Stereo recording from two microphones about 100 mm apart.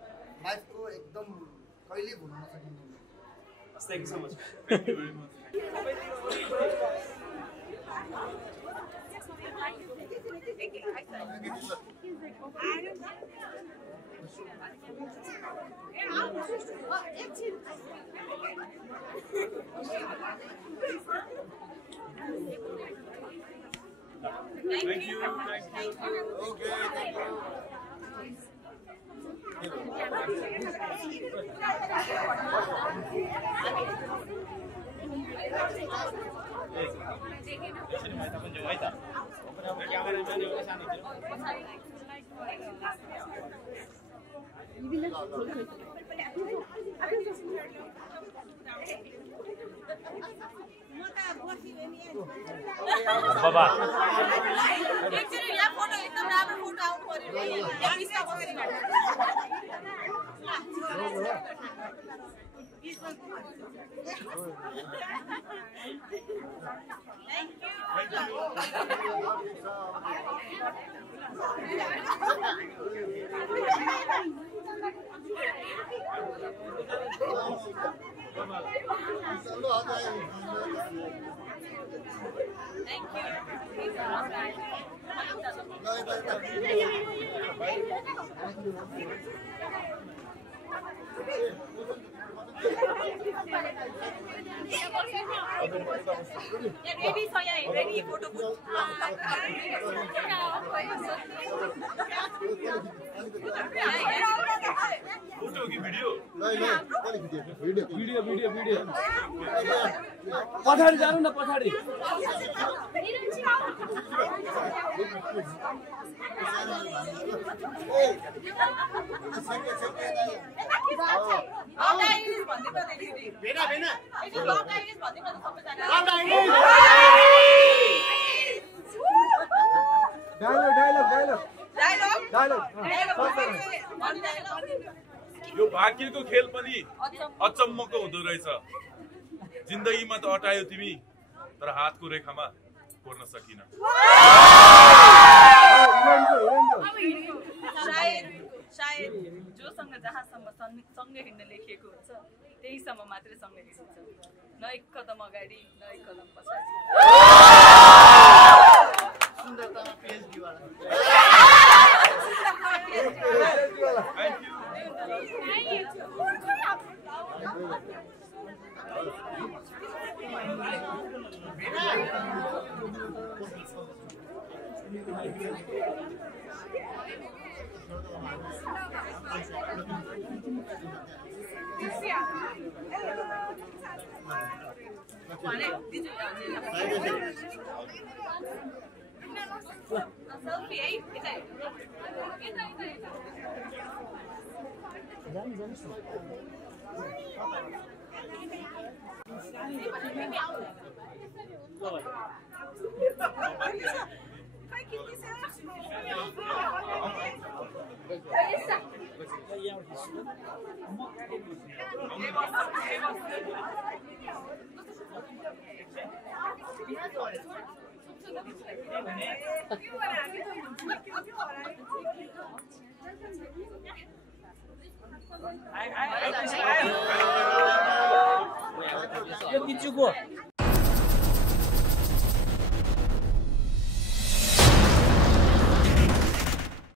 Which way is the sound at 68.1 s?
Centre (ahead or behind).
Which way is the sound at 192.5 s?
15° left (ahead or behind).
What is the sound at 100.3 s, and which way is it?
Speech, 15° right (ahead or behind).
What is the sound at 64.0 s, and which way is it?
Speech, 5° left (ahead or behind).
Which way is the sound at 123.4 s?
Centre (ahead or behind).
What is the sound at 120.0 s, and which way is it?
Speech, 10° left (ahead or behind).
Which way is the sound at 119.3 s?
25° right (ahead or behind).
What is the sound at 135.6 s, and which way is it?
A man's voice, 10° right (ahead or behind).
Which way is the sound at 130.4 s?
20° left (ahead or behind).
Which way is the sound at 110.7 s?
50° left (ahead or behind).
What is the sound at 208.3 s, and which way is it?
Speech, 45° right (ahead or behind).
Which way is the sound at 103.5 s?
Centre (ahead or behind).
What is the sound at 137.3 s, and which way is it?
A man's voice, 10° right (ahead or behind).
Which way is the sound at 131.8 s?
10° left (ahead or behind).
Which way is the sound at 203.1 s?
10° left (ahead or behind).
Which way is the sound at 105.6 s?
15° right (ahead or behind).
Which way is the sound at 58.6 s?
25° left (ahead or behind).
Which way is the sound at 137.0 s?
10° left (ahead or behind).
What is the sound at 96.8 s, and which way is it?
Speech, centre (ahead or behind).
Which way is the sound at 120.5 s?
20° left (ahead or behind).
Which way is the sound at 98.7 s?
10° right (ahead or behind).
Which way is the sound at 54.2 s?
35° left (ahead or behind).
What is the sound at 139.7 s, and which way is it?
A man's voice, 10° right (ahead or behind).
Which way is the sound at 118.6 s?
25° left (ahead or behind).